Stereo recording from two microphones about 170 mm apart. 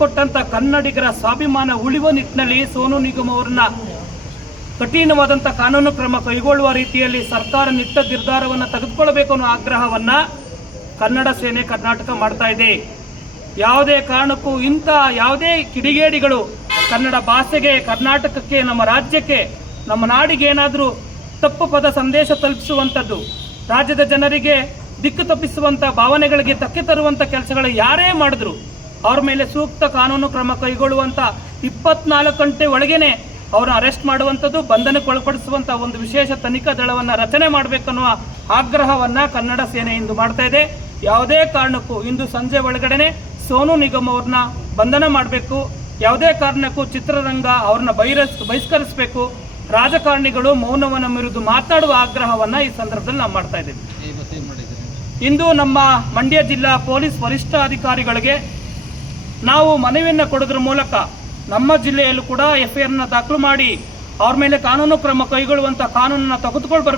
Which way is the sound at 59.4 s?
15° right (ahead or behind).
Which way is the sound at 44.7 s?
15° right (ahead or behind).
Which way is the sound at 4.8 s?
15° right (ahead or behind).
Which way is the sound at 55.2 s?
20° right (ahead or behind).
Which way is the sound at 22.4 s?
15° right (ahead or behind).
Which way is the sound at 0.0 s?
15° right (ahead or behind).